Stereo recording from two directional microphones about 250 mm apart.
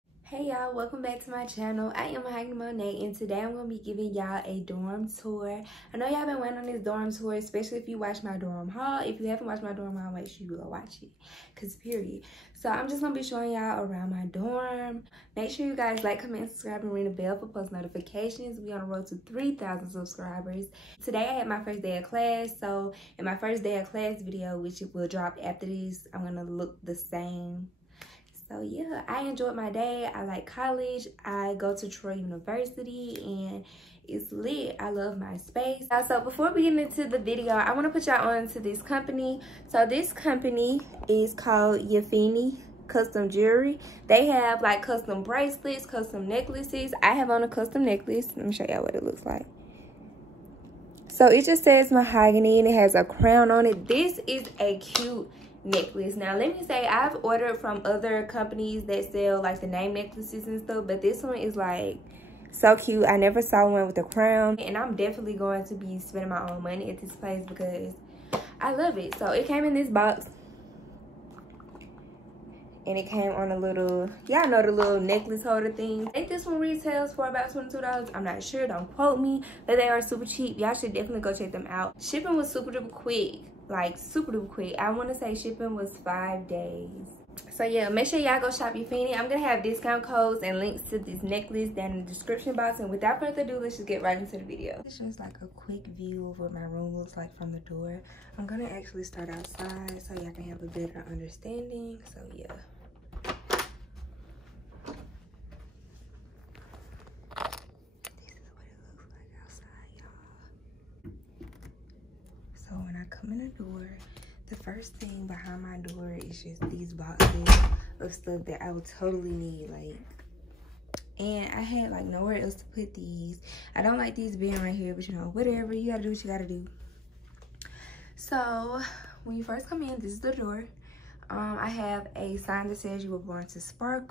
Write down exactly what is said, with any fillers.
Hey y'all, welcome back to my channel. I am Mahogany Monet, and today I'm going to be giving y'all a dorm tour. I know y'all been waiting on this dorm tour, especially if you watch my dorm haul. If you haven't watched my dorm haul, make sure you go watch it, because period. So I'm just going to be showing y'all around my dorm. Make sure you guys like, comment, subscribe, and ring the bell for post notifications. We on the road to three thousand subscribers. Today I had my first day of class, so in my first day of class video, which will drop after this, I'm going to look the same. So yeah, I enjoyed my day. I like college. I go to Troy University and it's lit. I love my space. So before we get into the video, I want to put y'all on to this company. So this company is called Yafini Custom Jewelry. They have like custom bracelets, custom necklaces. I have on a custom necklace. Let me show y'all what it looks like. So it just says mahogany and it has a crown on it. This is a cute necklace. Now let me say, I've ordered from other companies that sell like the name necklaces and stuff, but this one is like so cute. I never saw one with a crown, and I'm definitely going to be spending my own money at this place because I love it. So it came in this box and it came on a little, y'all know the little necklace holder thing. I think this one retails for about twenty-two dollars. I'm not sure, don't quote me, but they are super cheap. Y'all should definitely go check them out. Shipping was super duper quick, like super duper quick. I want to say shipping was five days. So yeah, make sure y'all go shop Yafini. I'm gonna have discount codes and links to this necklace down in the description box, and without further ado, let's just get right into the video. It's just like a quick view of what my room looks like from the door. I'm gonna actually start outside so y'all can have a better understanding. So yeah, when I come in the door, the first thing behind my door is just these boxes of stuff that I would totally need, like, and I had like nowhere else to put these. I don't like these being right here, but you know, whatever, you gotta do what you gotta do. So when you first come in, this is the door. um I have a sign that says you were born to sparkle.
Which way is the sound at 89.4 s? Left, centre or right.
Centre.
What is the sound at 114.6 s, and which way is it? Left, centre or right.
A woman's voice, centre.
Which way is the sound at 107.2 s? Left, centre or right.
Centre.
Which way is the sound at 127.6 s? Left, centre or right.
Centre.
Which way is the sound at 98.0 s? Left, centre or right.
Centre.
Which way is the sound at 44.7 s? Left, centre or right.
Centre.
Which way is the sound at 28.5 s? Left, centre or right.
Centre.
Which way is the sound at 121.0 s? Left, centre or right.
Centre.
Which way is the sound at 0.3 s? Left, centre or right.
Centre.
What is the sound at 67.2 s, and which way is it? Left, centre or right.
A woman's voice, centre.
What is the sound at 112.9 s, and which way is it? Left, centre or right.
Speech, centre.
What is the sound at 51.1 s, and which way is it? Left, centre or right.
A woman's voice, centre.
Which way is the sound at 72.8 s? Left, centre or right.
Centre.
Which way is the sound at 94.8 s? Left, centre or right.
Centre.